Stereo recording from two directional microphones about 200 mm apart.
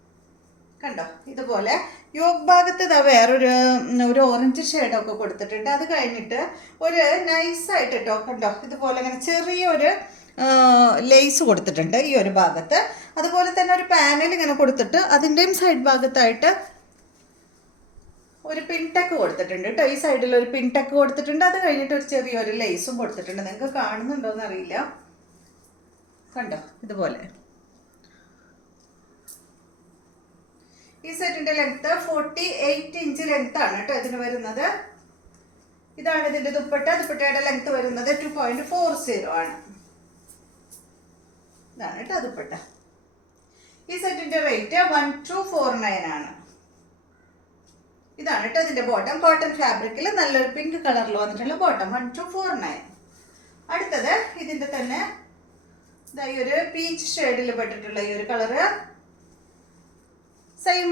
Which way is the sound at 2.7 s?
50° left (ahead or behind).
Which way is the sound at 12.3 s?
30° left (ahead or behind).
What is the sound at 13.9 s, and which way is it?
A woman's voice, 35° left (ahead or behind).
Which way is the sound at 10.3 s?
50° left (ahead or behind).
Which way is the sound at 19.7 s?
20° left (ahead or behind).